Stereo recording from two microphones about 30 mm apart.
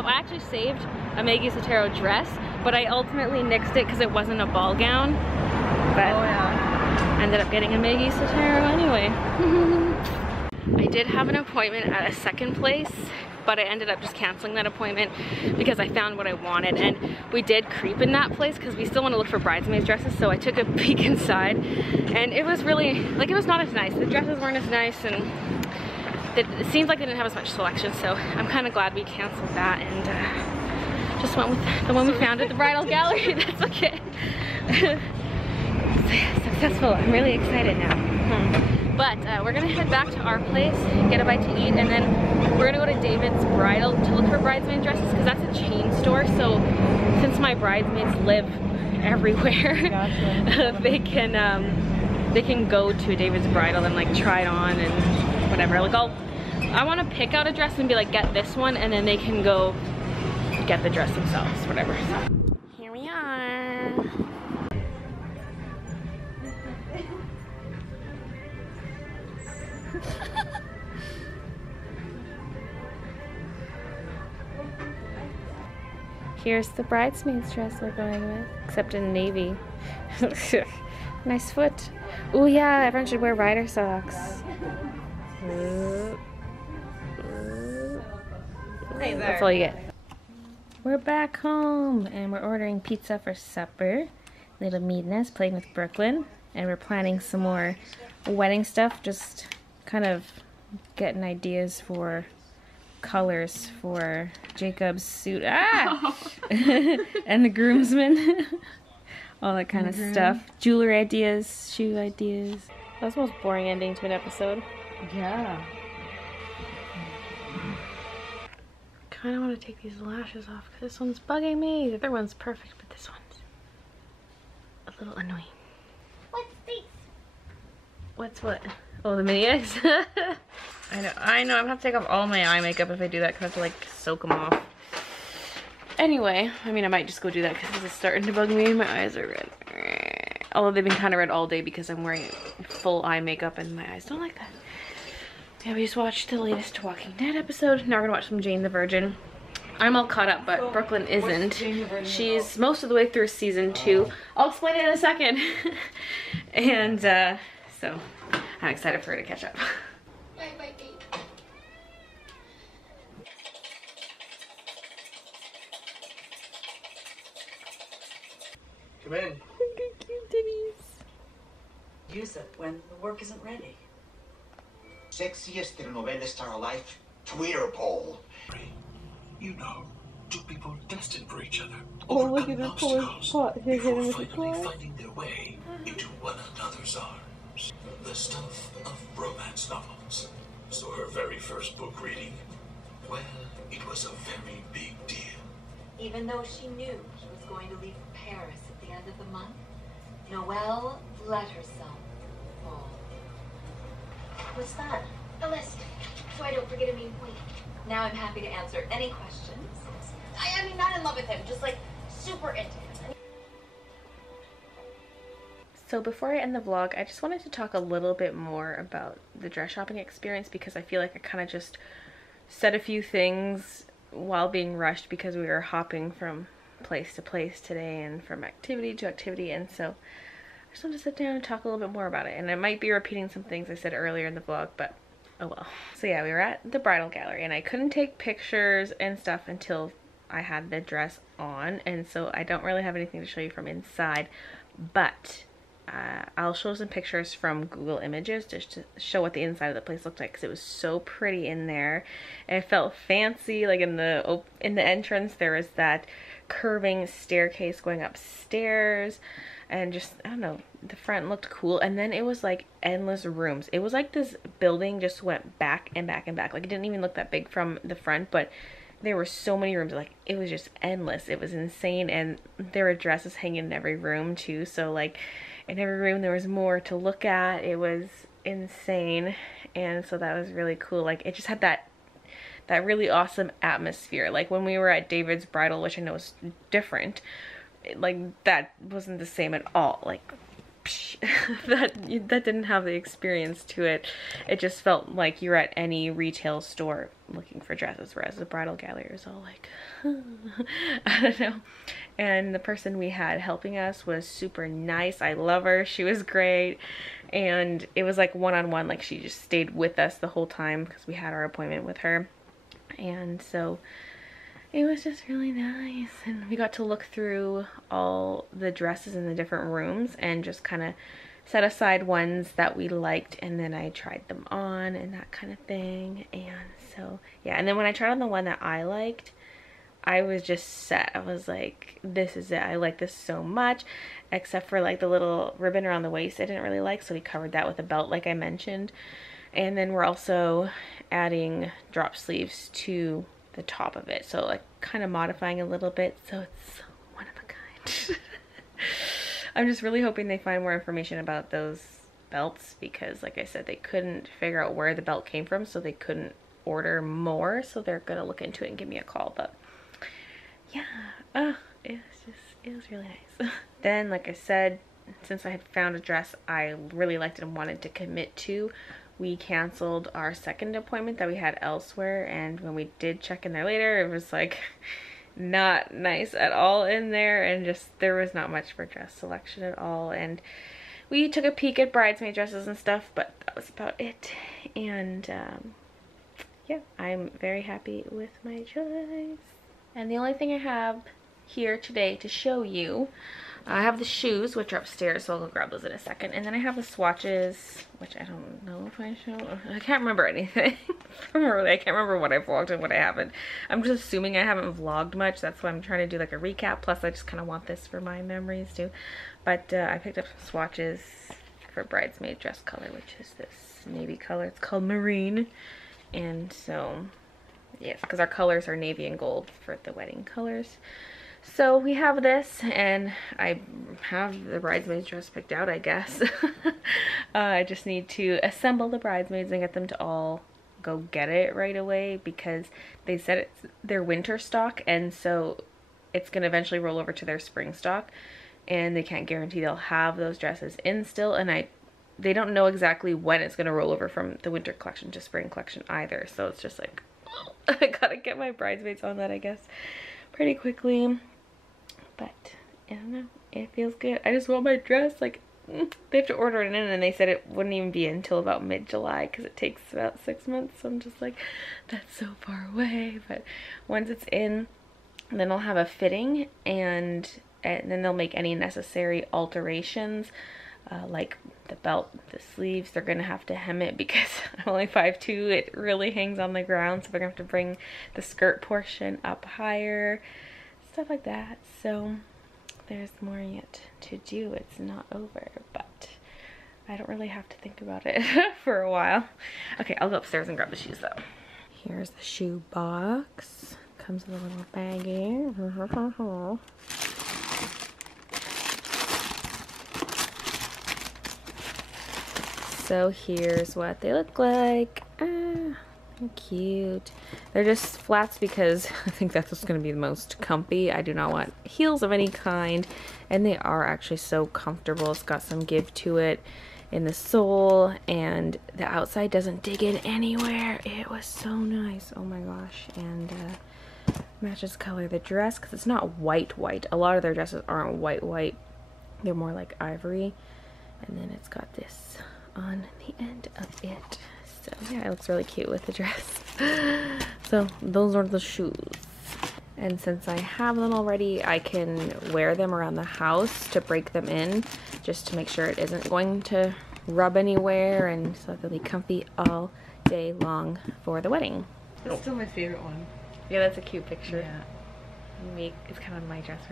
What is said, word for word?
I actually saved a Maggie Sottero dress, but I ultimately nixed it because it wasn't a ball gown. But oh, yeah. I ended up getting a Maggie Sottero anyway. I did have an appointment at a second place, but I ended up just canceling that appointment because I found what I wanted. And we did creep in that place because we still want to look for bridesmaids dresses, so I took a peek inside and it was really, like, it was not as nice. The dresses weren't as nice and it seems like they didn't have as much selection, so I'm kind of glad we canceled that and uh, just went with the one we found at the bridal gallery. That's okay. Successful. I'm really excited now. Hmm. But uh, we're gonna head back to our place, get a bite to eat, and then we're gonna go to David's Bridal to look for bridesmaid dresses because that's a chain store. So since my bridesmaids live everywhere, gotcha. they can um, they can go to David's Bridal and like try it on and whatever. Like I'll I want to pick out a dress and be like, get this one, and then they can go get the dress themselves, whatever. So here we are. Here's the bridesmaid's dress we're going with, except in navy. Nice foot. Oh yeah, everyone should wear rider socks. Hey there. That's all you get. We're back home and we're ordering pizza for supper. Little Midna's playing with Brooklyn, and we're planning some more wedding stuff, just kind of getting ideas for colors for Jacob's suit, ah, and the groomsmen, all that kind of mm-hmm. stuff. Jewelry ideas, shoe ideas. That was the most boring ending to an episode. Yeah. I kind of want to take these lashes off because this one's bugging me. The other one's perfect, but this one's a little annoying. What's this? What's what? Oh, the mini eggs. I know, I know, I'm gonna have to take off all my eye makeup if I do that because I have to like soak them off. Anyway, I mean I might just go do that because this is starting to bug me and my eyes are red. Although they've been kind of red all day because I'm wearing full eye makeup and my eyes don't like that. Yeah, we just watched the latest Walking Dead episode. Now we're gonna watch some Jane the Virgin. I'm all caught up, but so, Brooklyn isn't. She's most of the way through season two. I'll explain it in a second. And uh, so I'm excited for her to catch up. Bye bye, babe. Come in. Look at cute titties. Use it when the work isn't ready. Sexiest telenovela star alive. Twitter poll. You know, two people destined for each other. Oh, look at her poor pot. Before finally finding their way into one another's arms. The stuff of romance novels. So her very first book reading, well, it was a very big deal. Even though she knew she was going to leave for Paris at the end of the month, Noelle let herself fall. What's that? A list, so I don't forget a main point. Now I'm happy to answer any questions. I, I mean, not in love with him, just like super into him. So before I end the vlog, I just wanted to talk a little bit more about the dress shopping experience because I feel like I kind of just said a few things while being rushed because we were hopping from place to place today and from activity to activity, and so I just wanted to sit down and talk a little bit more about it. And I might be repeating some things I said earlier in the vlog, but oh well. So yeah, we were at the bridal gallery and I couldn't take pictures and stuff until I had the dress on, and so I don't really have anything to show you from inside, but uh, I'll show some pictures from Google Images just to show what the inside of the place looked like because it was so pretty in there. It felt fancy. Like in the in the entrance there was that curving staircase going upstairs, and just, I don't know, the front looked cool. And then it was like endless rooms. It was like this building just went back and back and back. Like it didn't even look that big from the front, but there were so many rooms. Like it was just endless. It was insane. And there were dresses hanging in every room too, so like in every room there was more to look at. It was insane, and so that was really cool. Like it just had that that really awesome atmosphere. Like when we were at David's Bridal, which I know is different, like that wasn't the same at all. Like psh, that that didn't have the experience to it. It just felt like you're at any retail store looking for dresses, whereas the bridal gallery was all like I don't know. And the person we had helping us was super nice. I love her. She was great. And it was like one-on-one, like she just stayed with us the whole time because we had our appointment with her. And so it was just really nice, and we got to look through all the dresses in the different rooms and just kind of set aside ones that we liked, and then I tried them on and that kind of thing. And so yeah, and then when I tried on the one that I liked, I was just set. I was like, this is it. I like this so much, except for like the little ribbon around the waist I didn't really like, so we covered that with a belt like I mentioned. And then we're also adding drop sleeves to the top of it, so like kind of modifying a little bit, so it's one of a kind. I'm just really hoping they find more information about those belts, because like I said, they couldn't figure out where the belt came from, so they couldn't order more, so they're gonna look into it and give me a call. But yeah, uh, it was just, it was really nice. Then like I said, since I had found a dress I really liked and wanted to commit to, we canceled our second appointment that we had elsewhere, and when we did check in there later, it was like not nice at all in there, and just there was not much for dress selection at all. And we took a peek at bridesmaid dresses and stuff, but that was about it. And um, yeah, I'm very happy with my choice. And the only thing I have here today to show you, I have the shoes, which are upstairs, so I'll go grab those in a second. And then I have the swatches, which I don't know if I show. I can't remember anything from early. I can't remember what I've vlogged and what I haven't. I'm just assuming I haven't vlogged much. That's why I'm trying to do like a recap. Plus, I just kind of want this for my memories too. But uh, I picked up some swatches for bridesmaid dress color, which is this navy color. It's called Marine. And so, yes, because our colors are navy and gold for the wedding colors. So we have this, and I have the bridesmaid's dress picked out, I guess. uh, I just need to assemble the bridesmaids and get them to all go get it right away, because they said it's their winter stock, and so it's going to eventually roll over to their spring stock, and they can't guarantee they'll have those dresses in still, and I they don't know exactly when it's going to roll over from the winter collection to spring collection either. So it's just like, I gotta get my bridesmaids on that, I guess, pretty quickly. But I don't know, it feels good. I just want my dress. Like, they have to order it in, and they said it wouldn't even be until about mid-July because it takes about six months. So I'm just like, that's so far away. But once it's in, then I'll have a fitting, and, and then they'll make any necessary alterations, uh, like the belt, the sleeves. They're gonna have to hem it because I'm only five two. It really hangs on the ground, so they're gonna have to bring the skirt portion up higher, stuff like that. So there's more yet to do. It's not over, but I don't really have to think about it for a while. Okay, I'll go upstairs and grab the shoes though. Here's the shoe box. Comes with a little baggie. So here's what they look like. Ah, they're cute. They're just flats because I think that's what's going to be the most comfy. I do not want heels of any kind, and they are actually so comfortable. It's got some give to it in the sole, and the outside doesn't dig in anywhere. It was so nice. Oh my gosh. And uh, matches color the dress because it's not white white. A lot of their dresses aren't white white. They're more like ivory. And then it's got this on the end of it. So yeah, it looks really cute with the dress. So those are the shoes. And since I have them already, I can wear them around the house to break them in, just to make sure it isn't going to rub anywhere, and so they'll be comfy all day long for the wedding. It's still my favorite one. Yeah, that's a cute picture. Yeah. Me, it's kind of my dress.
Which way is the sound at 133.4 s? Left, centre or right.
Centre.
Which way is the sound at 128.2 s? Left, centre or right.
Centre.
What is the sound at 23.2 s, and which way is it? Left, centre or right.
Speech, centre.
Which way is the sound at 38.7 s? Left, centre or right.
Centre.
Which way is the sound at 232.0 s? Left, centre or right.
Centre.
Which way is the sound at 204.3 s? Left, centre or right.
Centre.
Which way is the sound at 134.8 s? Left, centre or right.
Centre.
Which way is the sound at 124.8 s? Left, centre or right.
Centre.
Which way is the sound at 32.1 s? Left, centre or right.
Centre.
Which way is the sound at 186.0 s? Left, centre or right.
Centre.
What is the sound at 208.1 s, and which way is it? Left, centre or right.
A woman's voice, centre.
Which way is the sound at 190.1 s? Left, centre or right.
Left.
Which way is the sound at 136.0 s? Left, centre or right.
Centre.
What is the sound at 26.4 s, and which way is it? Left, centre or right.
Speech, centre.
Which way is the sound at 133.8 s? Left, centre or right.
Centre.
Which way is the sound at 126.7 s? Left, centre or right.
Centre.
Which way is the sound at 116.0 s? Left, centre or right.
Centre.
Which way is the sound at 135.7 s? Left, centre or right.
Centre.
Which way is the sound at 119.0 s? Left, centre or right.
Centre.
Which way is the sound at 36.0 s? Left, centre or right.
Centre.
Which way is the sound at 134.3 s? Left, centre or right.
Centre.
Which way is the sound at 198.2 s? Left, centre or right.
Centre.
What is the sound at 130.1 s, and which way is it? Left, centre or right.
Speech, centre.